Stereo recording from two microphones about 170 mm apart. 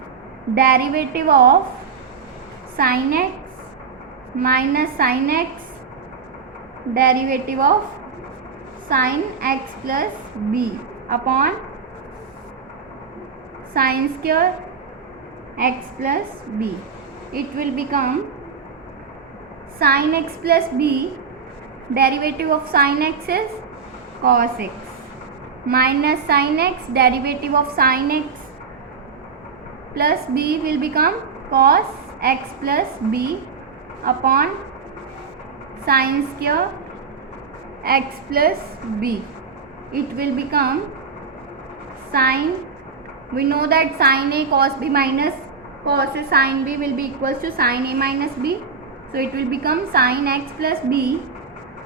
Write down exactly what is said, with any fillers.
Derivative of sine x minus sine x, derivative of sine x plus B upon sine square x plus B. It will become sin x plus b, derivative of sin x is cos x, minus sin x, derivative of sin x plus b will become cos x plus b upon sin square x plus b. It will become sin, we know that sin a cos b minus cos a sin b will be equals to sin a minus b. So it will become sin x plus b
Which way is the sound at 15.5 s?
55° right (ahead or behind).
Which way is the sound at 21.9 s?
65° right (ahead or behind).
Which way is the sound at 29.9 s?
65° right (ahead or behind).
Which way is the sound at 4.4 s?
60° right (ahead or behind).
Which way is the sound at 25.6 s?
65° right (ahead or behind).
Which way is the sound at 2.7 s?
60° right (ahead or behind).